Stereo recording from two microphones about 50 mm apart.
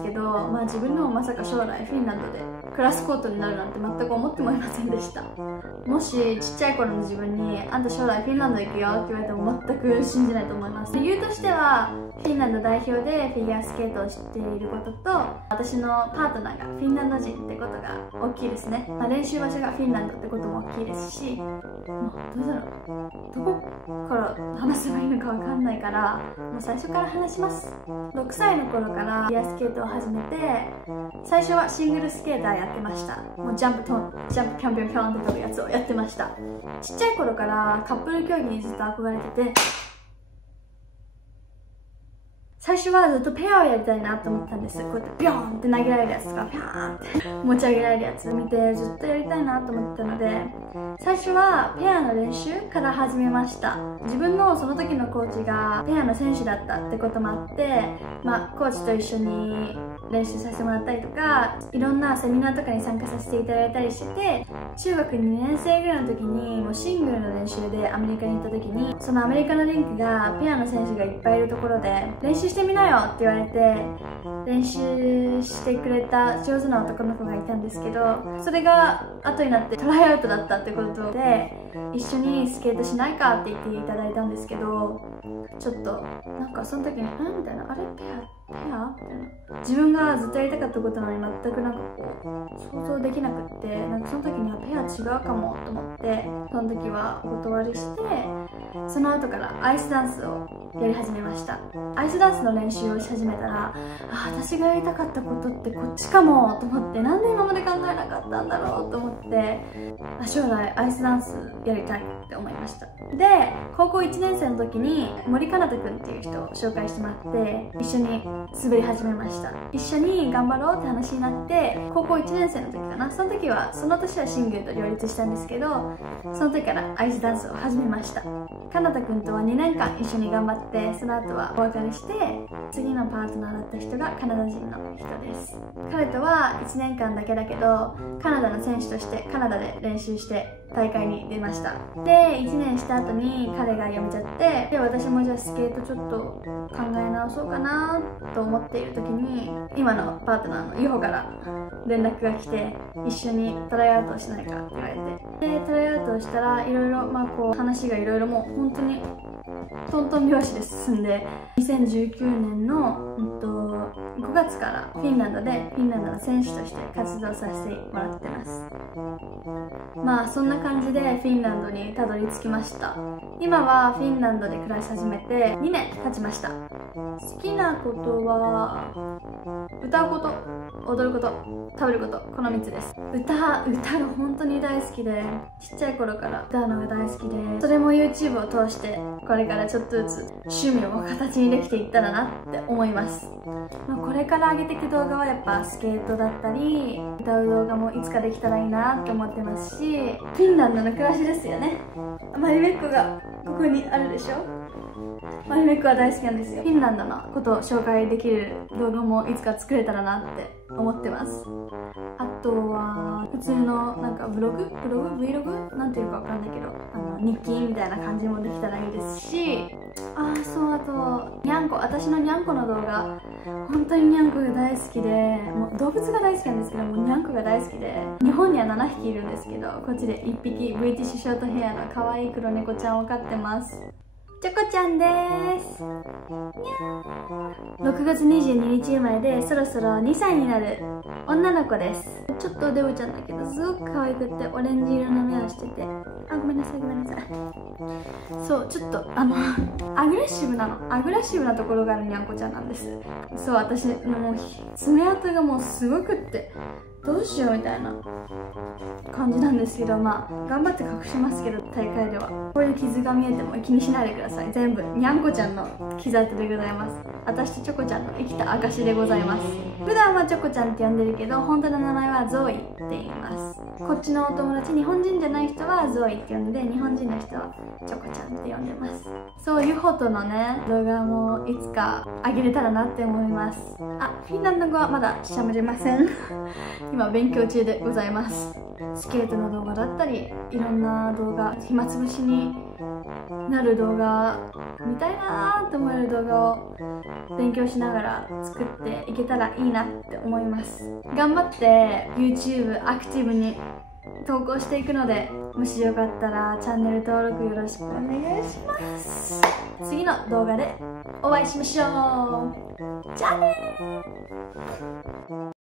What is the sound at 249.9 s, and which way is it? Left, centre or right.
A woman's voice, right.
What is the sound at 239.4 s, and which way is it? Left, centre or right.
A woman's voice, right.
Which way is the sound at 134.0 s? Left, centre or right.
Right.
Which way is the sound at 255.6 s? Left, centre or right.
Centre.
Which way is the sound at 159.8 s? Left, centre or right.
Right.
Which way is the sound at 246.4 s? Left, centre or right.
Centre.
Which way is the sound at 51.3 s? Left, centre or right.
Right.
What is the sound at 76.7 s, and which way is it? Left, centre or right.
A woman's voice, centre.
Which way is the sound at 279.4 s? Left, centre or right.
Right.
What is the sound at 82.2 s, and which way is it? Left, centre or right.
A woman's voice, right.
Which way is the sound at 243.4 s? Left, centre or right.
Right.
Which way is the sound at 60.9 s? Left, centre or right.
Right.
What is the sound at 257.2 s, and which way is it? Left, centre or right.
A woman's voice, right.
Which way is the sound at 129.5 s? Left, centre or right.
Right.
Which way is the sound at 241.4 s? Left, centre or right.
Right.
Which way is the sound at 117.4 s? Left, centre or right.
Right.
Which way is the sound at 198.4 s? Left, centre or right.
Centre.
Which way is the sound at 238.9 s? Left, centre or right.
Centre.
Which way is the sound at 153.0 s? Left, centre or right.
Right.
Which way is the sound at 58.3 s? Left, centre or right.
Right.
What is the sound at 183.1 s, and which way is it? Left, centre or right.
A woman's voice, right.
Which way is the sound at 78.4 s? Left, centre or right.
Right.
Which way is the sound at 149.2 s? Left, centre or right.
Right.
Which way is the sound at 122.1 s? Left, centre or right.
Right.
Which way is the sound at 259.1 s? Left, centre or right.
Right.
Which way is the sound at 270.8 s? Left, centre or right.
Centre.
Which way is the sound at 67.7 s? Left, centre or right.
Right.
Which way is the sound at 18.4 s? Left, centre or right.
Right.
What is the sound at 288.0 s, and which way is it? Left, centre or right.
A woman's voice, right.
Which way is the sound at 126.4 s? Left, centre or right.
Right.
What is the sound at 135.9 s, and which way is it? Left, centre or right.
Music, right.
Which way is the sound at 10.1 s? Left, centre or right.
Right.